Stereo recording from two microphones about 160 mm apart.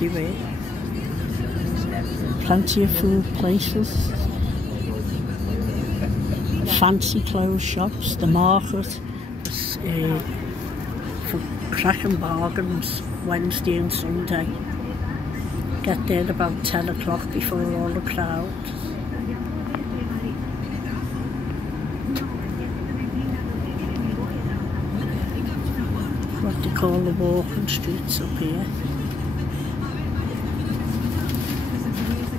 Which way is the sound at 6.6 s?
45° right (ahead or behind).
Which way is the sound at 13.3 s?
35° right (ahead or behind).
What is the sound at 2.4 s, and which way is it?
A woman's voice, 45° right (ahead or behind).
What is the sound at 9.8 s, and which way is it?
Speech, 25° right (ahead or behind).